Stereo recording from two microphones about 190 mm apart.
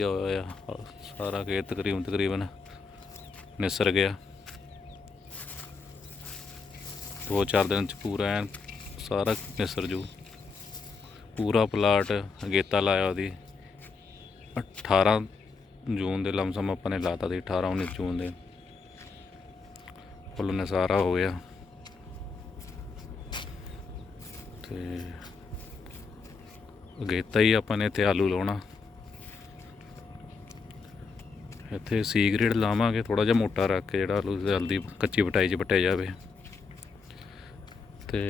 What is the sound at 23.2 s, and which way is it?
Vehicle, 25° left (ahead or behind).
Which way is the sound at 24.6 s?
Centre (ahead or behind).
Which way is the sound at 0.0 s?
Centre (ahead or behind).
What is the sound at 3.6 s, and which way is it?
Speech, centre (ahead or behind).